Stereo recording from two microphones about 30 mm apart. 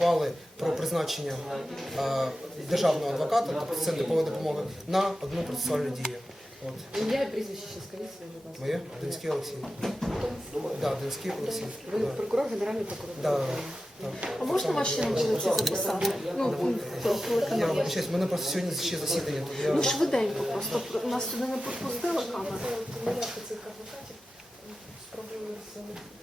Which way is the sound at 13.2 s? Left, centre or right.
Right.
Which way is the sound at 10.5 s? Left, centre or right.
Right.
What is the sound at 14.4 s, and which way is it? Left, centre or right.
A woman's voice, centre.